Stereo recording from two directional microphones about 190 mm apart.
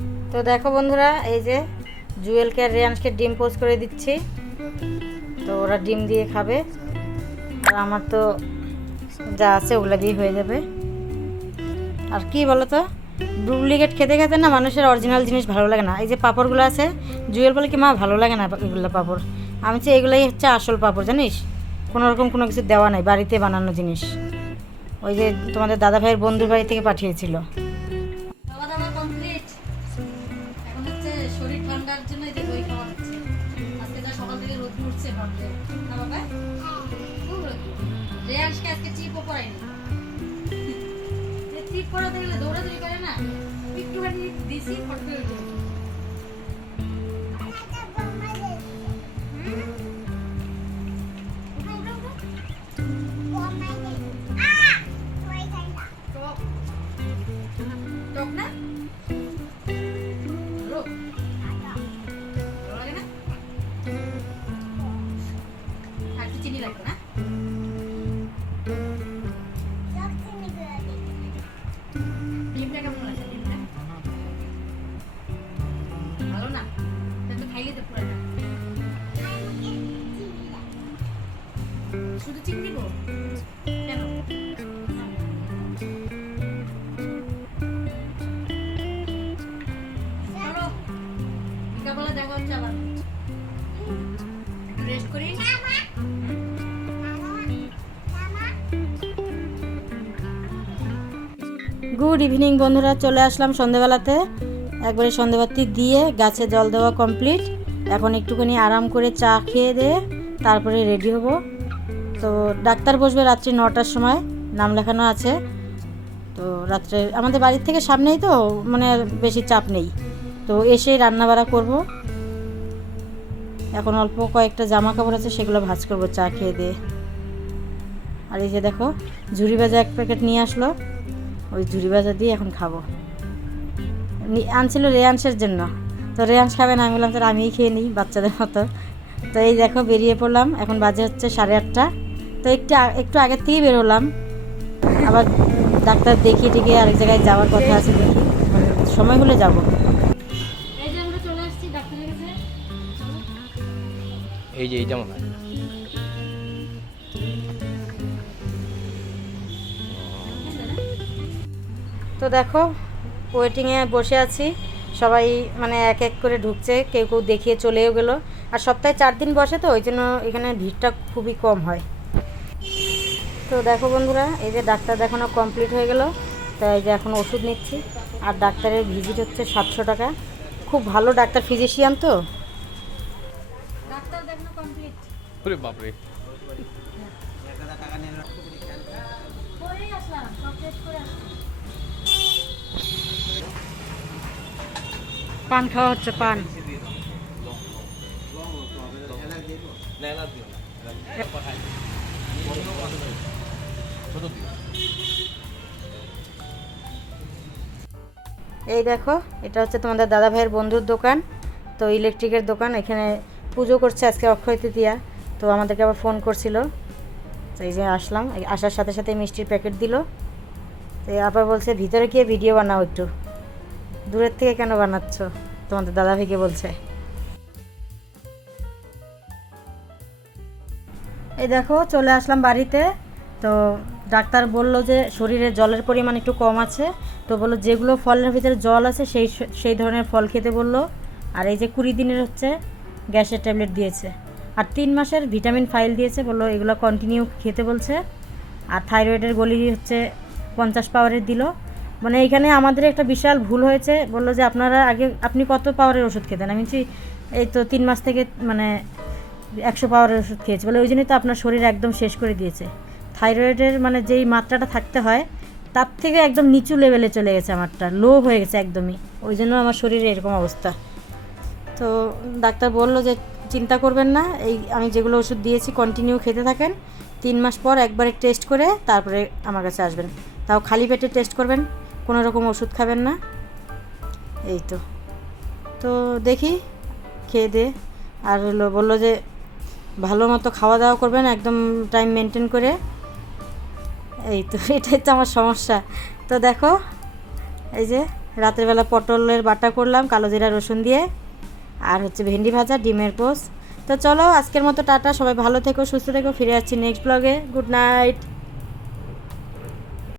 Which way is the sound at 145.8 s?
15° right (ahead or behind).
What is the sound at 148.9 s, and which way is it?
Speech, 20° right (ahead or behind).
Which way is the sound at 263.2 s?
15° right (ahead or behind).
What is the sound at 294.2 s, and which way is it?
A woman's voice, 15° right (ahead or behind).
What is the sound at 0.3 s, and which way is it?
Speech, centre (ahead or behind).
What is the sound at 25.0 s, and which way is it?
Speech, centre (ahead or behind).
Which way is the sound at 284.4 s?
20° right (ahead or behind).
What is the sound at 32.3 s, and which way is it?
Music, centre (ahead or behind).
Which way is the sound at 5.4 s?
Centre (ahead or behind).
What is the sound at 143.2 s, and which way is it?
Speech, 15° right (ahead or behind).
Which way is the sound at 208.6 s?
10° right (ahead or behind).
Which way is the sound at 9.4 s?
10° right (ahead or behind).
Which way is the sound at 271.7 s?
15° right (ahead or behind).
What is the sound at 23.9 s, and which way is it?
Music, centre (ahead or behind).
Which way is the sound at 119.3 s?
15° right (ahead or behind).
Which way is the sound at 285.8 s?
20° right (ahead or behind).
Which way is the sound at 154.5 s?
5° left (ahead or behind).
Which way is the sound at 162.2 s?
5° right (ahead or behind).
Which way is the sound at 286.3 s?
15° right (ahead or behind).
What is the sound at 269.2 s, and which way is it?
Speech, 20° right (ahead or behind).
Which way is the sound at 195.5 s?
Centre (ahead or behind).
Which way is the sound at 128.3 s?
15° right (ahead or behind).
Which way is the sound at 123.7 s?
15° right (ahead or behind).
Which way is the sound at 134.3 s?
15° right (ahead or behind).